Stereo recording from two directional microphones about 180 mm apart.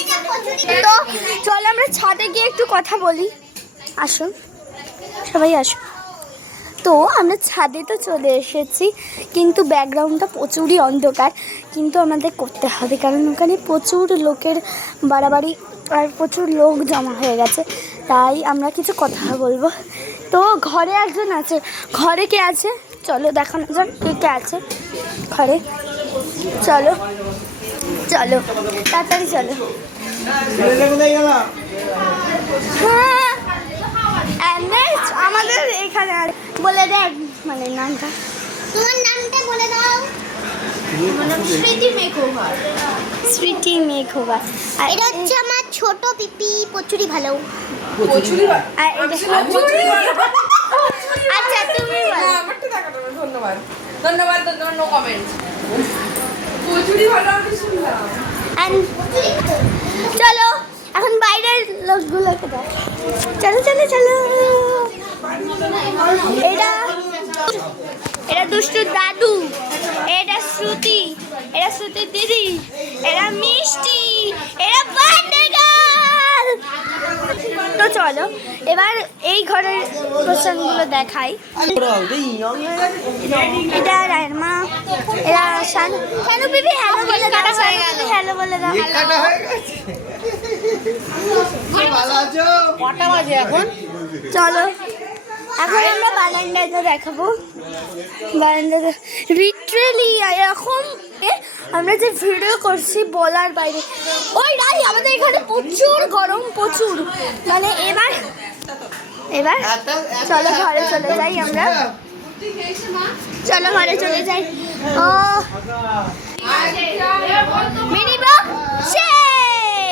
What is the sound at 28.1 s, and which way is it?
Speech, 15° right (ahead or behind).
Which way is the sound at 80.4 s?
Centre (ahead or behind).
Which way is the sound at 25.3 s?
20° right (ahead or behind).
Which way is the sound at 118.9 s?
5° left (ahead or behind).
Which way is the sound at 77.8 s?
15° right (ahead or behind).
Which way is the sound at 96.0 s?
30° right (ahead or behind).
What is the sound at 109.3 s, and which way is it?
A woman's voice, centre (ahead or behind).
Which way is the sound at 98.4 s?
35° right (ahead or behind).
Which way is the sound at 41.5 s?
20° right (ahead or behind).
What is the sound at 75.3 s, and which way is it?
Children playing, 20° right (ahead or behind).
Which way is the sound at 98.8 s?
50° right (ahead or behind).